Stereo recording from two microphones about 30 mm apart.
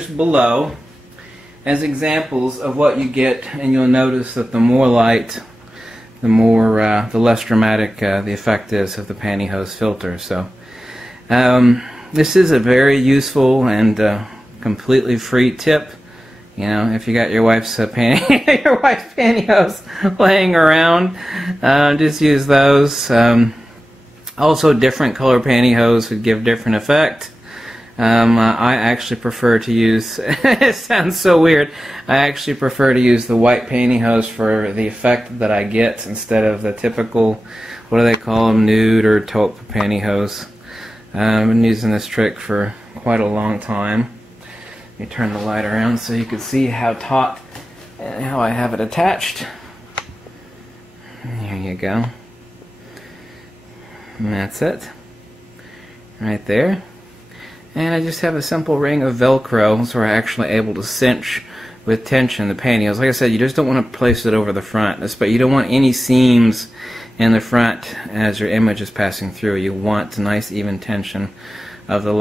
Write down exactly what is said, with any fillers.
below as examples of what you get, and you'll notice that the more light, the more, uh, the less dramatic uh, the effect is of the pantyhose filter. So um, this is a very useful and uh, completely free tip. You know, if you got your wife's uh, panty, your wife's pantyhose laying around, uh, just use those. Um, also, different color pantyhose would give different effect. Um, uh, I actually prefer to use, it sounds so weird, I actually prefer to use the white pantyhose for the effect that I get instead of the typical, what do they call them, nude or taupe pantyhose. Um, I've been using this trick for quite a long time. Let me turn the light around so you can see how taut and how I have it attached. There you go. And that's it. Right there. And I just have a simple ring of Velcro, so we're actually able to cinch with tension the pantyhose. Like I said, you just don't want to place it over the front, but you don't want any seams in the front as your image is passing through. You want nice even tension of the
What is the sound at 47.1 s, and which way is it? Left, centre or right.
Speech, left.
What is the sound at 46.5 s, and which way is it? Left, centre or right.
Speech, centre.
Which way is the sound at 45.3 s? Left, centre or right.
Centre.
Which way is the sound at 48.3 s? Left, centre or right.
Left.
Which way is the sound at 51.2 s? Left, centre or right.
Centre.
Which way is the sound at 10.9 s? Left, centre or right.
Centre.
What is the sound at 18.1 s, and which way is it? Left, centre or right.
Speech, centre.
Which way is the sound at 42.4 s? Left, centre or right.
Right.